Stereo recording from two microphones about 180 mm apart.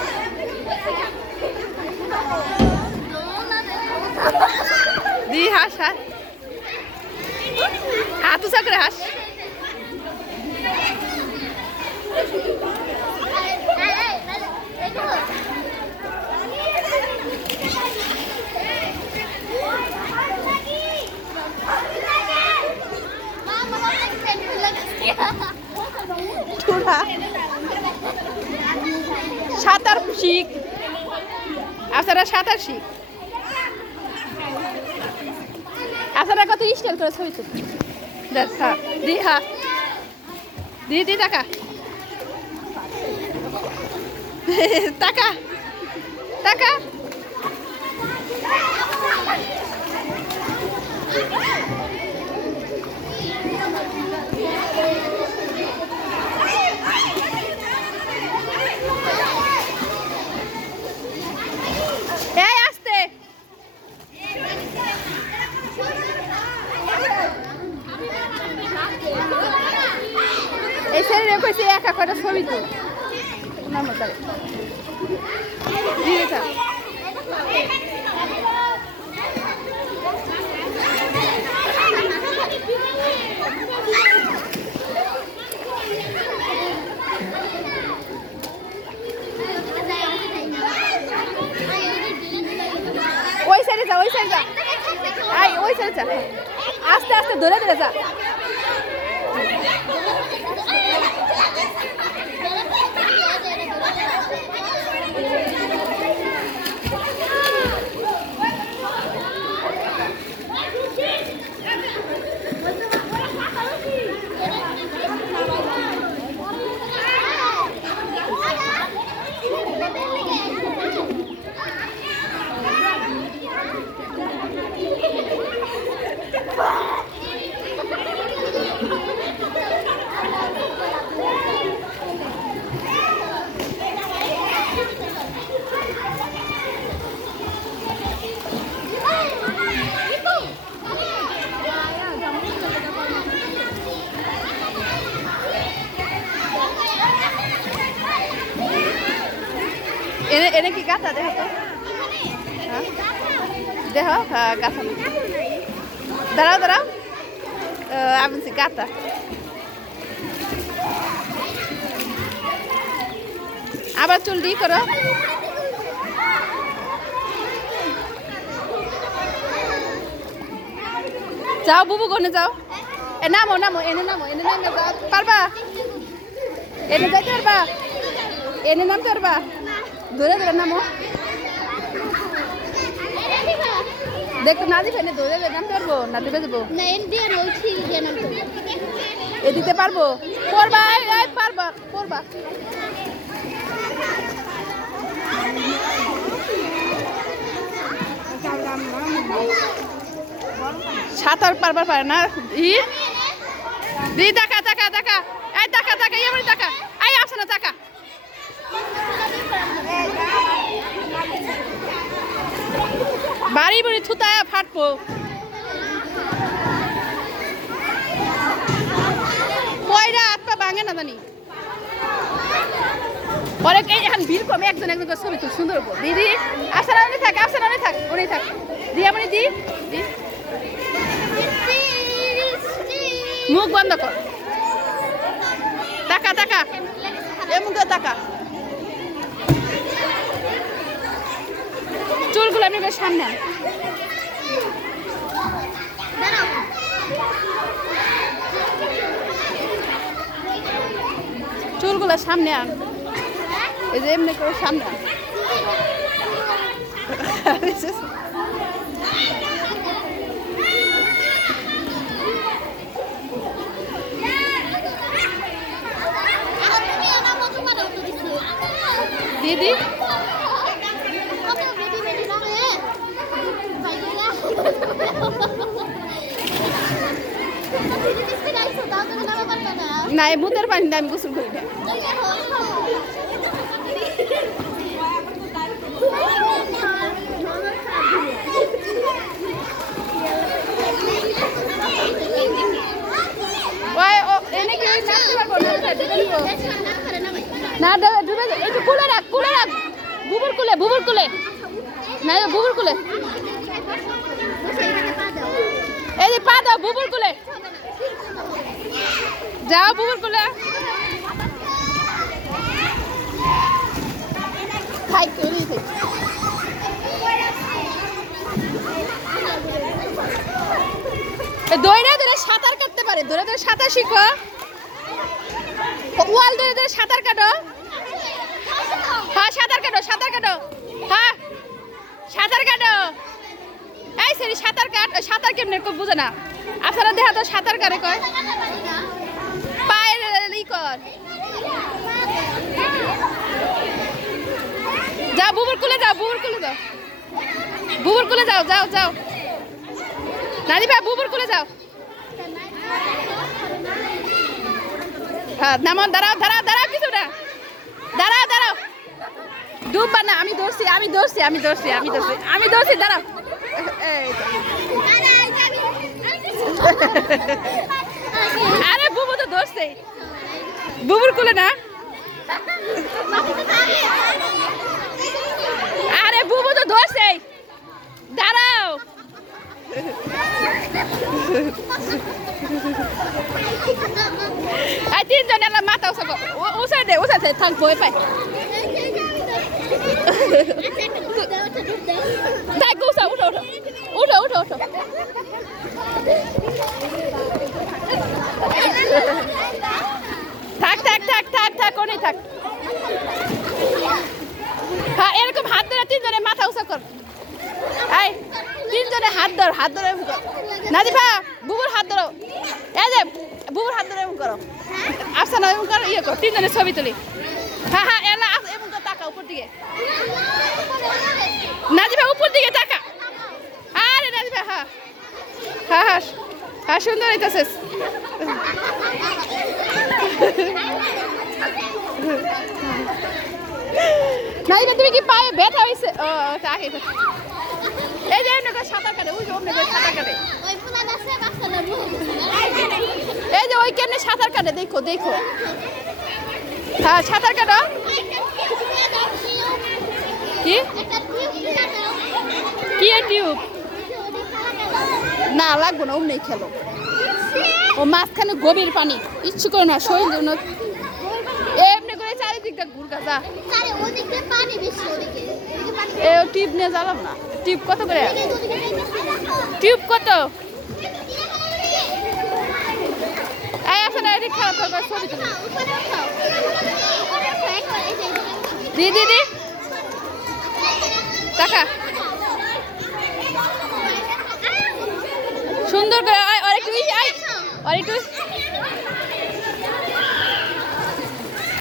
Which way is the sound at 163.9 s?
5° right (ahead or behind).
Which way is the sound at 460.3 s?
20° right (ahead or behind).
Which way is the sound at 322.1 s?
25° right (ahead or behind).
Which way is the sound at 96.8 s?
15° right (ahead or behind).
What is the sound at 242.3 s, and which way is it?
Speech, 5° right (ahead or behind).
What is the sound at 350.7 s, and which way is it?
Speech, centre (ahead or behind).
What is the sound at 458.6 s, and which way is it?
Speech, 30° right (ahead or behind).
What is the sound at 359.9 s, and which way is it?
A woman's voice, 10° right (ahead or behind).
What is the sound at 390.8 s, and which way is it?
Chatter, 65° right (ahead or behind).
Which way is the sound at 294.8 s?
50° right (ahead or behind).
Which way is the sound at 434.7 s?
20° right (ahead or behind).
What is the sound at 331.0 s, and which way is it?
Children playing, 5° right (ahead or behind).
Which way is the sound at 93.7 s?
10° right (ahead or behind).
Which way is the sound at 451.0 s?
25° right (ahead or behind).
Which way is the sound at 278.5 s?
20° right (ahead or behind).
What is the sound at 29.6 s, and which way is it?
Speech, 10° right (ahead or behind).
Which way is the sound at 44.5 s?
Centre (ahead or behind).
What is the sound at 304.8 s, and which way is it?
Children playing, 15° right (ahead or behind).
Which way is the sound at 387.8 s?
40° right (ahead or behind).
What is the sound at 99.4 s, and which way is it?
Chatter, 55° right (ahead or behind).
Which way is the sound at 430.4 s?
Centre (ahead or behind).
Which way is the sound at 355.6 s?
Centre (ahead or behind).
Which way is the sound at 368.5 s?
5° right (ahead or behind).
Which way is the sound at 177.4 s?
15° right (ahead or behind).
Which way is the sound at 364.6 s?
45° right (ahead or behind).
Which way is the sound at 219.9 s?
5° left (ahead or behind).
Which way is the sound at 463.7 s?
25° right (ahead or behind).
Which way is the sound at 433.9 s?
Centre (ahead or behind).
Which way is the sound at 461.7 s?
20° right (ahead or behind).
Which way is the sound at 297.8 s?
15° right (ahead or behind).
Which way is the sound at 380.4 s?
5° right (ahead or behind).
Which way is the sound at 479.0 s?
5° right (ahead or behind).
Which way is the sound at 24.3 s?
15° right (ahead or behind).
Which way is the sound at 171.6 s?
5° right (ahead or behind).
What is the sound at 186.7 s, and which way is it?
Speech, 40° left (ahead or behind).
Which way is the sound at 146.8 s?
50° right (ahead or behind).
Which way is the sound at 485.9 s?
5° right (ahead or behind).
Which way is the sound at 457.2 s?
15° right (ahead or behind).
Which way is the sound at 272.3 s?
20° right (ahead or behind).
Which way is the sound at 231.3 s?
10° right (ahead or behind).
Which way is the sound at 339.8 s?
Centre (ahead or behind).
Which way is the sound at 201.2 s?
10° right (ahead or behind).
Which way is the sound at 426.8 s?
Centre (ahead or behind).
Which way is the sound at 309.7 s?
5° right (ahead or behind).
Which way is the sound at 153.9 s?
5° right (ahead or behind).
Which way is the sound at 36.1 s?
10° right (ahead or behind).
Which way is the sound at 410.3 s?
20° right (ahead or behind).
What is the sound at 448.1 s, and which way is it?
A child's voice, 35° right (ahead or behind).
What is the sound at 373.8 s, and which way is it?
Speech, 40° left (ahead or behind).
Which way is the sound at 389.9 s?
55° right (ahead or behind).